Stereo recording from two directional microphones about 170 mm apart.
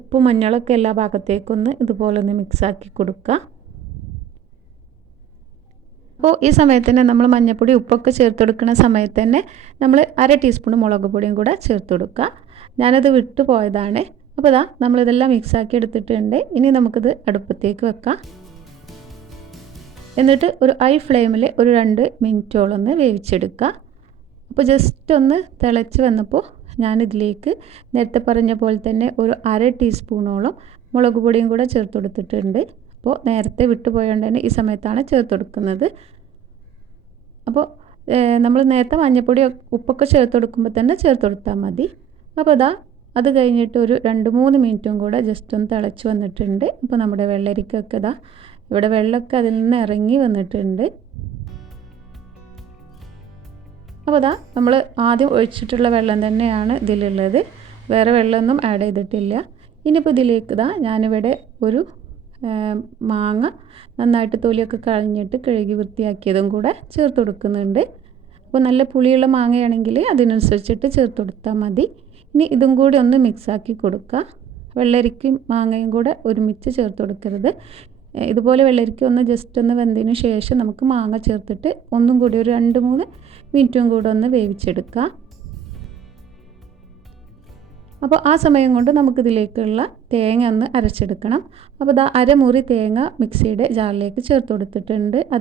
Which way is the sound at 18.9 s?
Centre (ahead or behind).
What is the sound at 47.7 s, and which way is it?
A woman's voice, 35° right (ahead or behind).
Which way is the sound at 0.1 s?
40° right (ahead or behind).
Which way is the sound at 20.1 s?
35° right (ahead or behind).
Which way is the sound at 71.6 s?
40° right (ahead or behind).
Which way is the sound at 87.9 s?
40° right (ahead or behind).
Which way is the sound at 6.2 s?
40° right (ahead or behind).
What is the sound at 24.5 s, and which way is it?
A woman's voice, 35° right (ahead or behind).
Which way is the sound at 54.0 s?
30° right (ahead or behind).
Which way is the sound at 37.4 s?
35° right (ahead or behind).